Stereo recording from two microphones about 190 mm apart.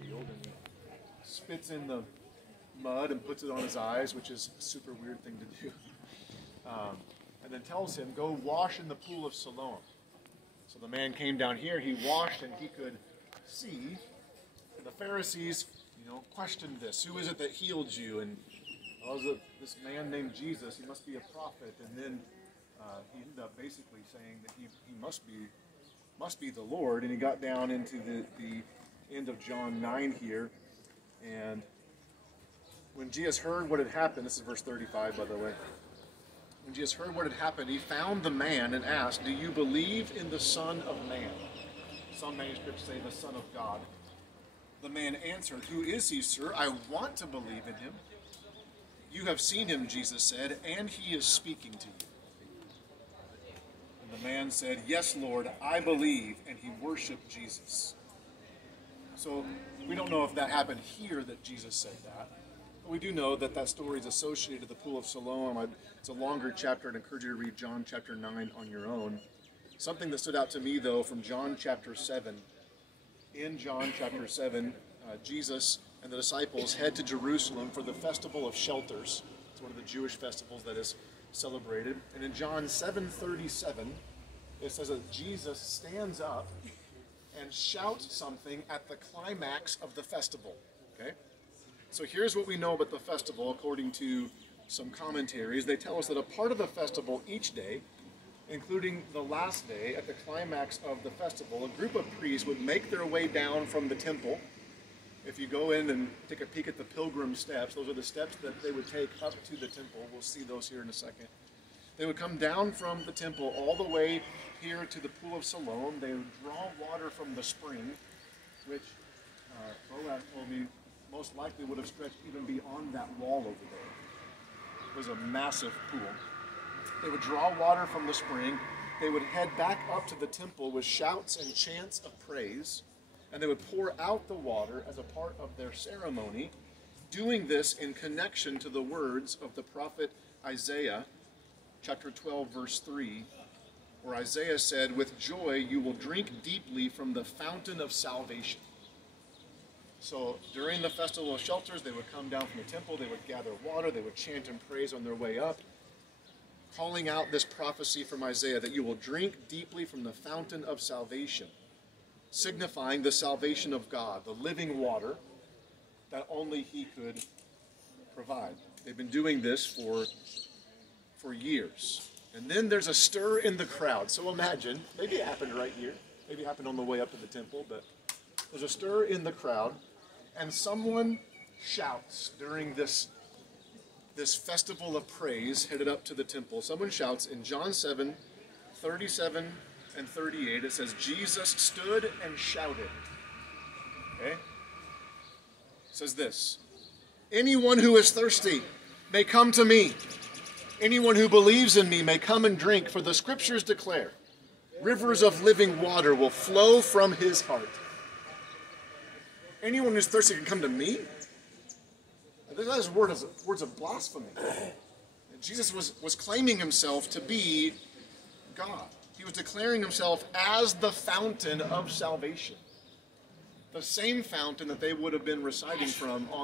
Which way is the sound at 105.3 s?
5° left (ahead or behind).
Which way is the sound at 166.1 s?
5° left (ahead or behind).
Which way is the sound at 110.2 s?
5° left (ahead or behind).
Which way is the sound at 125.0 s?
5° left (ahead or behind).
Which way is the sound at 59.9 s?
5° left (ahead or behind).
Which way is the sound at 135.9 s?
5° left (ahead or behind).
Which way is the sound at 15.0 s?
10° left (ahead or behind).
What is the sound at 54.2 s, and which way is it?
A man's voice, 5° left (ahead or behind).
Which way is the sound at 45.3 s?
10° left (ahead or behind).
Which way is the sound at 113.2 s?
5° left (ahead or behind).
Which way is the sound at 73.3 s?
15° left (ahead or behind).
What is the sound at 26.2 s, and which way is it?
Speech, centre (ahead or behind).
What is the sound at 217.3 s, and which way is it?
Speech, 10° left (ahead or behind).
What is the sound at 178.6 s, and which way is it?
Speech, 15° left (ahead or behind).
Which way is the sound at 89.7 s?
5° right (ahead or behind).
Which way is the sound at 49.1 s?
5° left (ahead or behind).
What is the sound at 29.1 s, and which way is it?
Speech, 5° left (ahead or behind).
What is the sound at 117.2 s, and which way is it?
Speech, 5° right (ahead or behind).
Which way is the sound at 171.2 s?
Centre (ahead or behind).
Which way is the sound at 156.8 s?
5° left (ahead or behind).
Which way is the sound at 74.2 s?
5° right (ahead or behind).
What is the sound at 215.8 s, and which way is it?
A man's voice, centre (ahead or behind).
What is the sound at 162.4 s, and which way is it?
A man's voice, 5° left (ahead or behind).